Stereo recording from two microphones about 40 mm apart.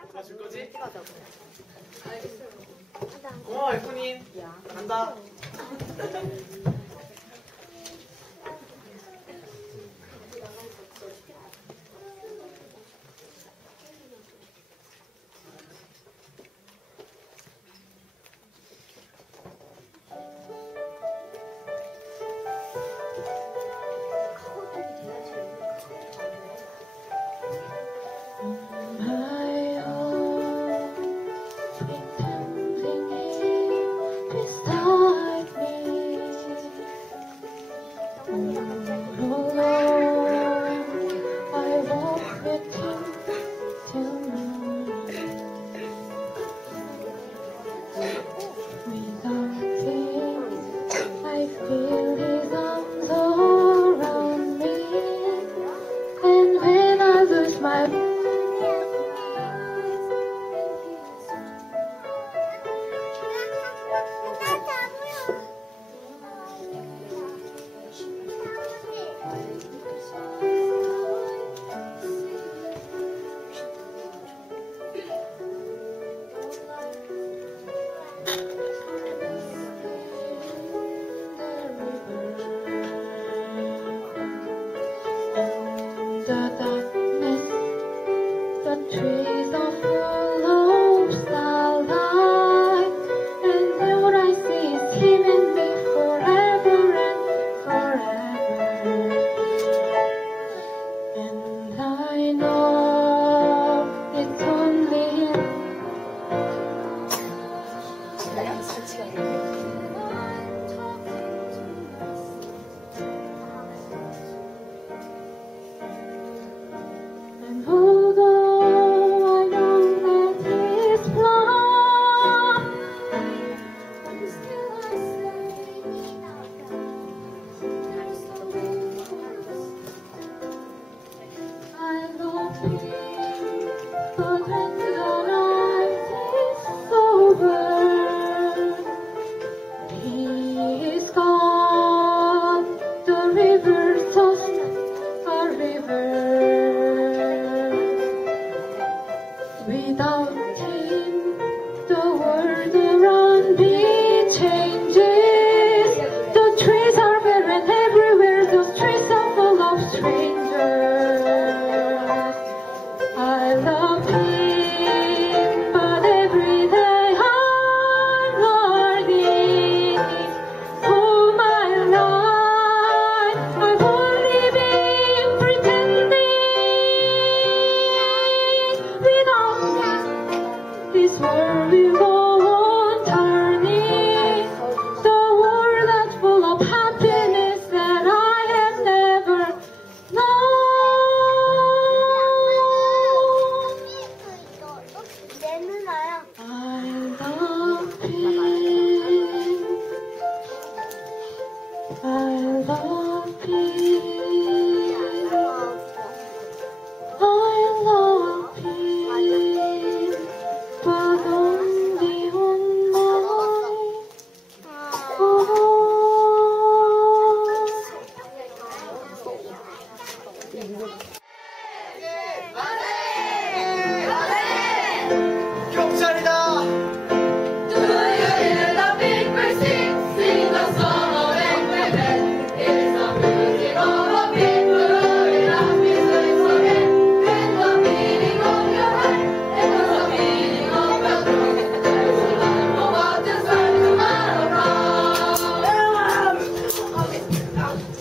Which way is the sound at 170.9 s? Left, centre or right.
Left.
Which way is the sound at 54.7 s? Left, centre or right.
Left.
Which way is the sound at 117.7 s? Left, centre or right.
Left.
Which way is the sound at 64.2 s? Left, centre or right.
Centre.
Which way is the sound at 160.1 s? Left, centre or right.
Left.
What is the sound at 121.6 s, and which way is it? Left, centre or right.
Music, left.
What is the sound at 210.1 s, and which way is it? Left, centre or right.
Music, centre.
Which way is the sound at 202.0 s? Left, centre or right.
Left.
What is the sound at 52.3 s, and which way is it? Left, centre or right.
Music, left.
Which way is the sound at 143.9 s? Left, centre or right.
Left.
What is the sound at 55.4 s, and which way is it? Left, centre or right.
Music, centre.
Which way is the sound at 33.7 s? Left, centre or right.
Centre.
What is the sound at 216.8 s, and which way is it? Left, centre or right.
Humming, left.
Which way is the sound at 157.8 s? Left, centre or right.
Left.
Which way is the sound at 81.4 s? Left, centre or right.
Left.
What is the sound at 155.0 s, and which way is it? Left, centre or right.
Female singing, left.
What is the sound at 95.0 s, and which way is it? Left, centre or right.
Music, left.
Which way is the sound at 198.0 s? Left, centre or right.
Left.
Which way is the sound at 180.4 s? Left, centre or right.
Centre.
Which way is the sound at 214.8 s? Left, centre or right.
Centre.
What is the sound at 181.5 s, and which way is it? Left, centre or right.
Music, left.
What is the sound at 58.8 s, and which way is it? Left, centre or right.
Music, centre.